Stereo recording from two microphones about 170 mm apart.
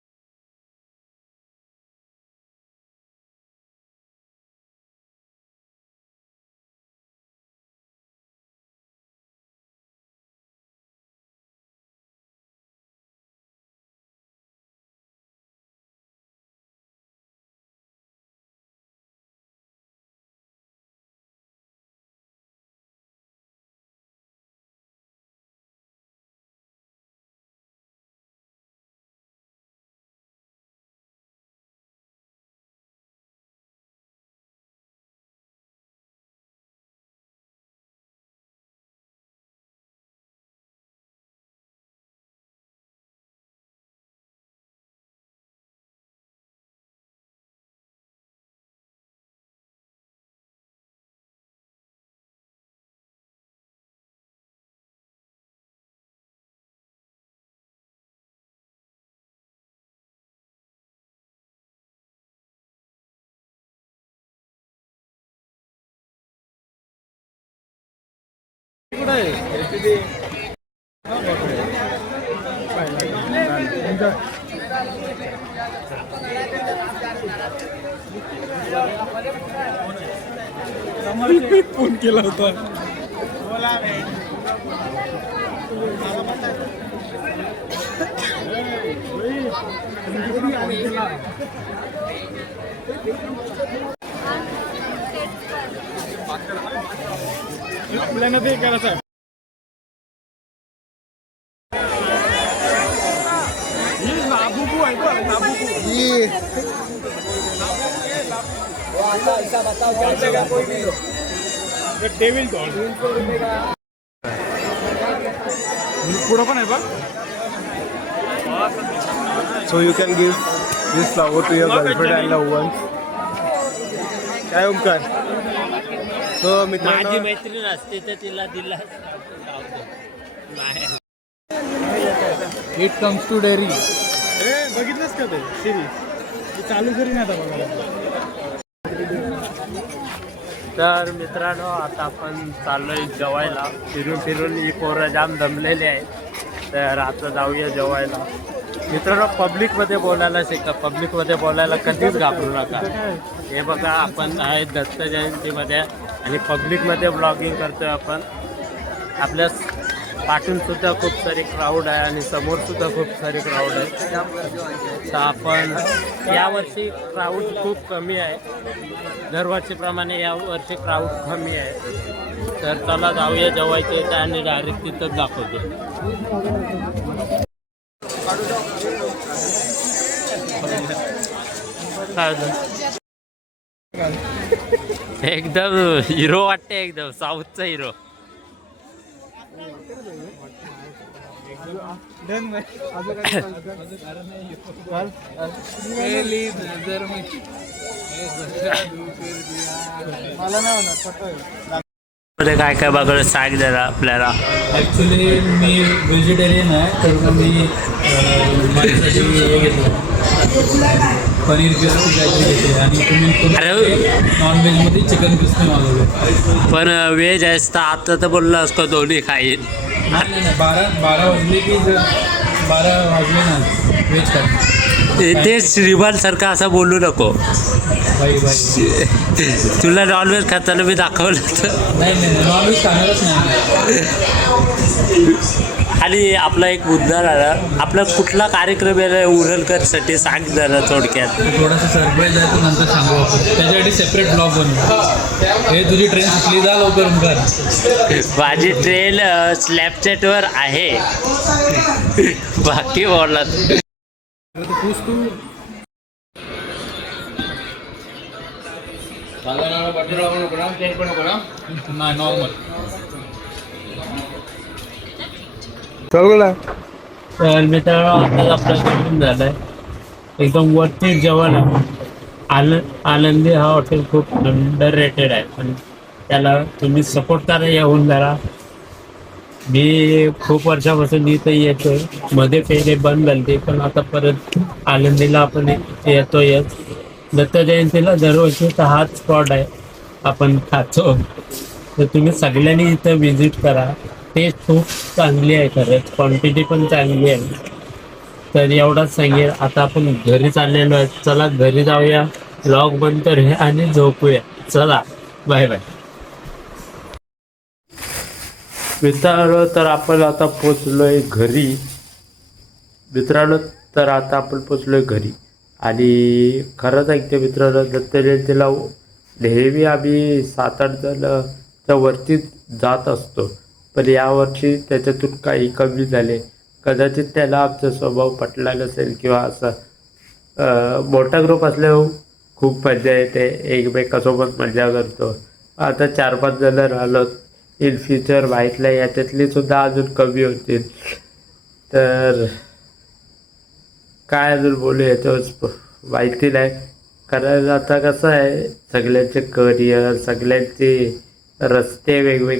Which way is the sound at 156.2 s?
15° right (ahead or behind).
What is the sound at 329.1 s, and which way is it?
A man's voice, 10° right (ahead or behind).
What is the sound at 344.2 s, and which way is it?
A man's voice, 15° right (ahead or behind).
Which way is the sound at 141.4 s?
10° right (ahead or behind).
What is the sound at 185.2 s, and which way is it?
A man's voice, 5° right (ahead or behind).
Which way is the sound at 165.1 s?
25° right (ahead or behind).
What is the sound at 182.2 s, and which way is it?
Speech, 5° right (ahead or behind).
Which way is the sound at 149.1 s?
15° right (ahead or behind).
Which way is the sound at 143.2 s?
10° right (ahead or behind).